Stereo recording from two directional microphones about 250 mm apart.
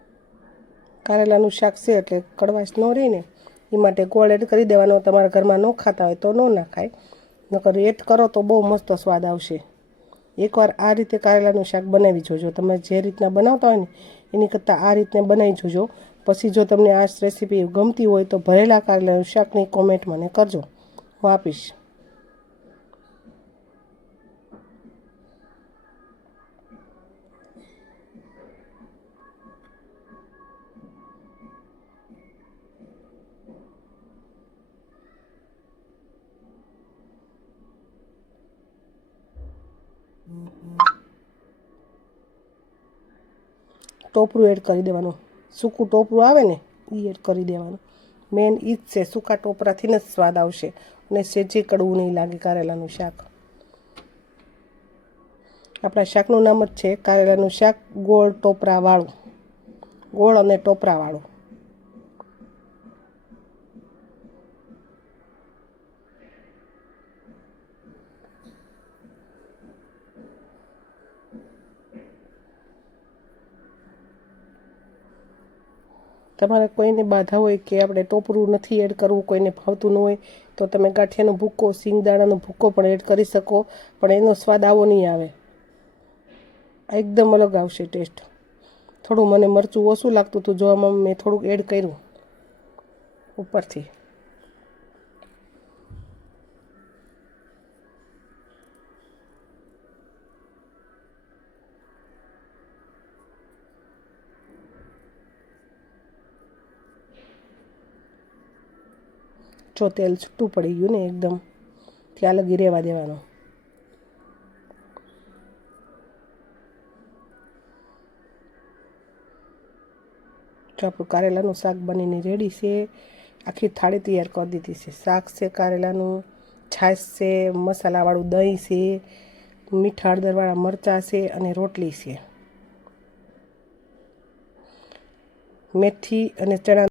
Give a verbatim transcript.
કારેલાનું શાક છે એટલે કડવાશ ન રહે ને એ માટે ગોળ એડ કરી દેવાનો. તમારા ઘરમાં ન ખાતા હોય તો ન નાખાય, નકર એડ કરો તો બહુ મસ્ત સ્વાદ આવશે. એકવાર આ રીતે કારેલાનું શાક બનાવી જોજો. તમે જે રીતના બનાવતા હોય ને એની કરતાં આ રીતને બનાવી જોજો. પછી જો તમને આ રેસીપી ગમતી હોય તો ભરેલા કારેલાનું શાકની કોમેન્ટ મને કરજો, હું આપીશ. ટોપરું એડ કરી દેવાનું. સૂકું ટોપરું આવે ને એ એડ કરી દેવાનું. મેન ઈ જ છે, સૂકા ટોપરાથી જ સ્વાદ આવશે અને સેજે કડવું નહીં લાગે કારેલાનું શાક. આપણા શાકનું નામ જ છે કારેલાનું શાક ગોળ ટોપરાવાળું, ગોળ અને ટોપરાવાળું. તમારે કોઈને બાધા હોય કે આપણે ટોપરું નથી એડ કરવું, કોઈને ભાવતું ન હોય તો તમે ગાંઠિયાનો ભૂક્કો, સિંગદાણાનો ભૂક્કો પણ એડ કરી શકો, પણ એનો સ્વાદ આવો નહીં આવે, એકદમ અલગ આવશે ટેસ્ટ. થોડું મને મરચું ઓછું લાગતું હતું જોવામાં, મેં થોડુંક એડ કર્યું ઉપરથી. જો તેલ છૂટું પડી ગયું ને એકદમ, ત્યાં લગી રહેવા દેવાનું. જો આપણું કારેલાનું શાક બનીને રેડી છે. આખી થાળી તૈયાર કરી દીધી છે. શાક છે કારેલાનું, છાશ છે, મસાલાવાળું દહીં છે, મીઠા હળદરવાળા મરચાં છે અને રોટલી છે. મેથી અને ચણા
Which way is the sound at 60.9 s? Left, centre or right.
Right.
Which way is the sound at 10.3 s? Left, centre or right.
Centre.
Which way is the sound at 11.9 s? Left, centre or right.
Centre.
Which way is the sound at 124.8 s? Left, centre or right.
Right.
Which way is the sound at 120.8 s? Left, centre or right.
Right.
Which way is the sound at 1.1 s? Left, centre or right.
Right.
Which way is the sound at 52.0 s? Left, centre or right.
Right.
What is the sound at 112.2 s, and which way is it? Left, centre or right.
A woman's voice, centre.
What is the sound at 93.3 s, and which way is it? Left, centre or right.
Speech, right.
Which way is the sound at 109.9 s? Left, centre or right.
Right.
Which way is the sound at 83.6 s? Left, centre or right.
Right.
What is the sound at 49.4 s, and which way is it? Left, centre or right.
A woman's voice, right.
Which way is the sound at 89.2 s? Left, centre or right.
Right.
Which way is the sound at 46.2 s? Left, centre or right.
Centre.